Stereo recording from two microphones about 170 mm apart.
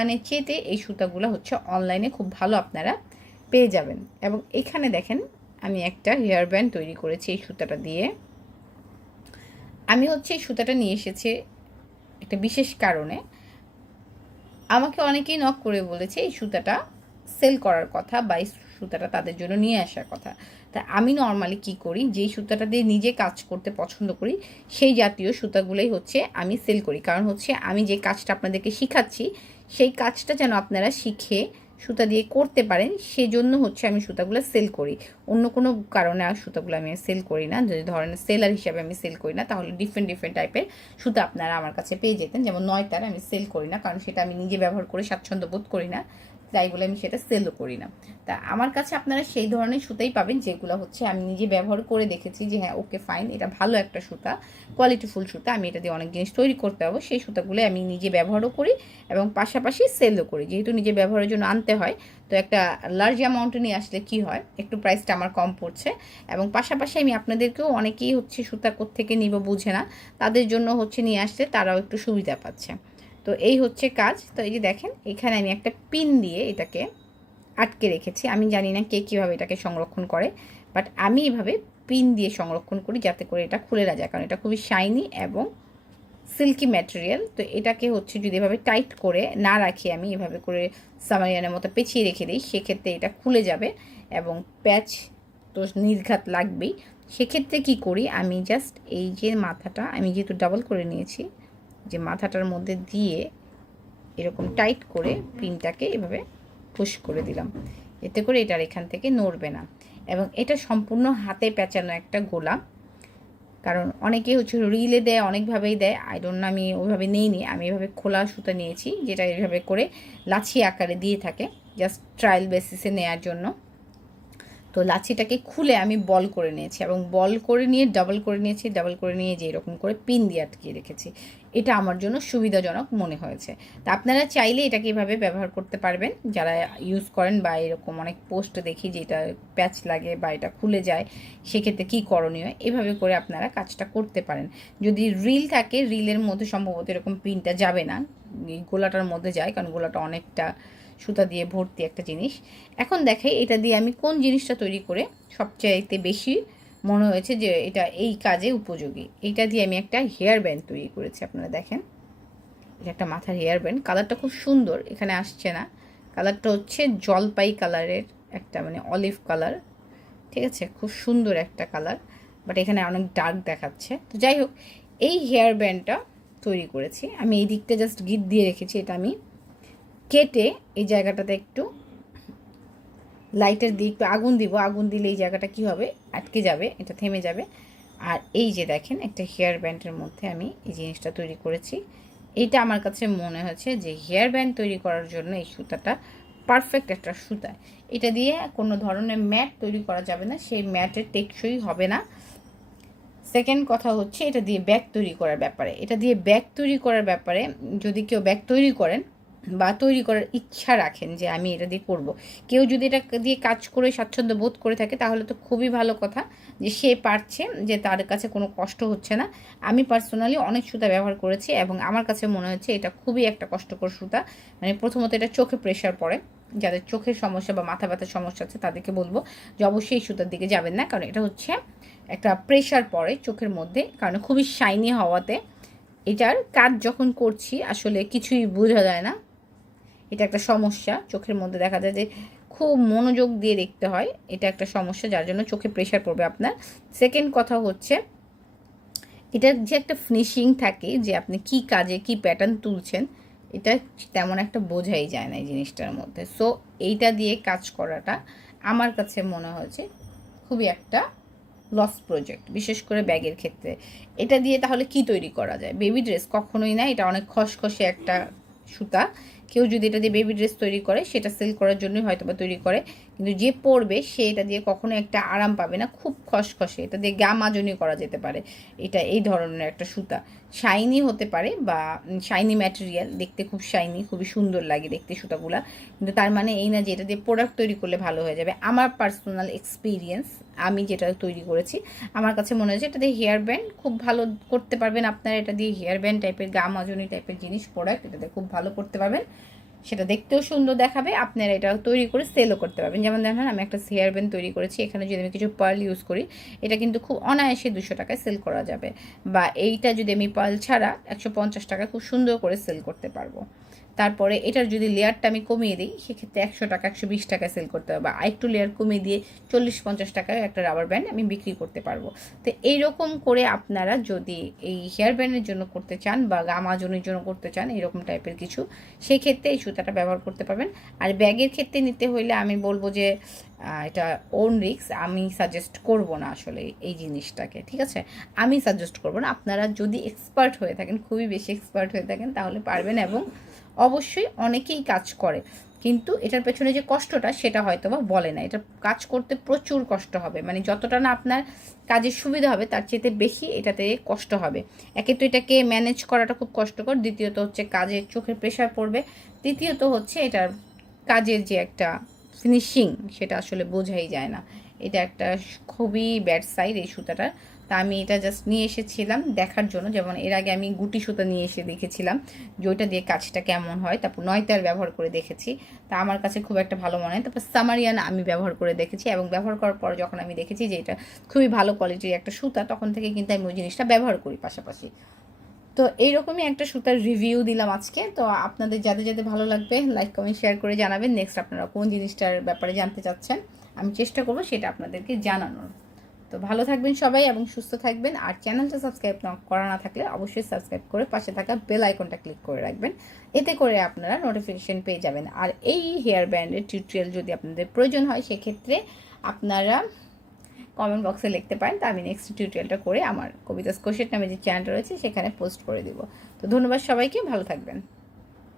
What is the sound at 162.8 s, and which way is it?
A woman's voice, 10° left (ahead or behind).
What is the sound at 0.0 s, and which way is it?
A woman's voice, 5° right (ahead or behind).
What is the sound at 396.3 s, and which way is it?
A woman's voice, 5° left (ahead or behind).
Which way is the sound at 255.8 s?
Centre (ahead or behind).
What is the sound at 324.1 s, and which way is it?
A woman's voice, centre (ahead or behind).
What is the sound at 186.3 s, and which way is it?
A woman's voice, 15° left (ahead or behind).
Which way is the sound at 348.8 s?
Centre (ahead or behind).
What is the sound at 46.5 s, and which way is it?
A woman's voice, 20° left (ahead or behind).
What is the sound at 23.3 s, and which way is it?
A woman's voice, centre (ahead or behind).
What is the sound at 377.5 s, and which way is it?
A woman's voice, 5° right (ahead or behind).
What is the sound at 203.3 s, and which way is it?
A woman's voice, 5° left (ahead or behind).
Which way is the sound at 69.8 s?
Centre (ahead or behind).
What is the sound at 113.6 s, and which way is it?
Speech, 10° left (ahead or behind).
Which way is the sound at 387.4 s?
15° left (ahead or behind).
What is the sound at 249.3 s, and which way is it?
A woman's voice, 5° left (ahead or behind).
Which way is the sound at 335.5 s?
Centre (ahead or behind).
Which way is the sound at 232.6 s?
Centre (ahead or behind).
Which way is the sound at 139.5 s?
5° left (ahead or behind).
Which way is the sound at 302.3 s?
10° left (ahead or behind).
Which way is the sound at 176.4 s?
10° left (ahead or behind).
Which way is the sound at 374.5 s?
15° right (ahead or behind).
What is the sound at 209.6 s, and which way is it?
Speech, centre (ahead or behind).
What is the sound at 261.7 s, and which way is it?
Speech, 5° left (ahead or behind).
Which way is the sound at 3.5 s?
15° left (ahead or behind).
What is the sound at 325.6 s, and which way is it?
A woman's voice, 5° right (ahead or behind).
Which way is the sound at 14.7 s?
5° right (ahead or behind).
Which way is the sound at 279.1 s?
5° left (ahead or behind).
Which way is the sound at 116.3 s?
10° left (ahead or behind).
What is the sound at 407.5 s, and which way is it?
A woman's voice, 15° left (ahead or behind).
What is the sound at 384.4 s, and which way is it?
Speech, 20° left (ahead or behind).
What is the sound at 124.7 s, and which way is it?
Speech, 10° left (ahead or behind).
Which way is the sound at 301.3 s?
Centre (ahead or behind).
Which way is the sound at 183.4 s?
15° left (ahead or behind).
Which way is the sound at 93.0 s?
5° left (ahead or behind).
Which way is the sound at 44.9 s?
Centre (ahead or behind).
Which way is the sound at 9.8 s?
10° left (ahead or behind).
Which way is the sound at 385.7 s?
20° left (ahead or behind).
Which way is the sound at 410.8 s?
Centre (ahead or behind).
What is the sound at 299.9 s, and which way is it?
A woman's voice, centre (ahead or behind).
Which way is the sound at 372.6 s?
5° right (ahead or behind).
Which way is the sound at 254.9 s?
Centre (ahead or behind).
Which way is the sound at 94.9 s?
35° left (ahead or behind).